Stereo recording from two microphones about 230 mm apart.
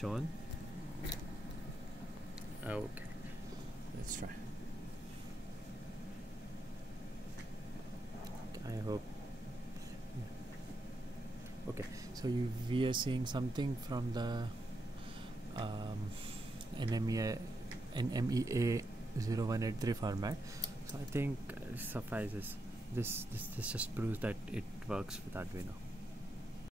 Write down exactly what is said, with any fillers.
Sean? Okay, let's try. I hope. Okay, so you, we are seeing something from the um, N M E A zero one eight three format. So I think uh, suffices. This, this this just proves that it works with Arduino.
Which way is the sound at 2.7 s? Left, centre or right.
Centre.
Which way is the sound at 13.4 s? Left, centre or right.
Centre.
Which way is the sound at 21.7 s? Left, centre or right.
Centre.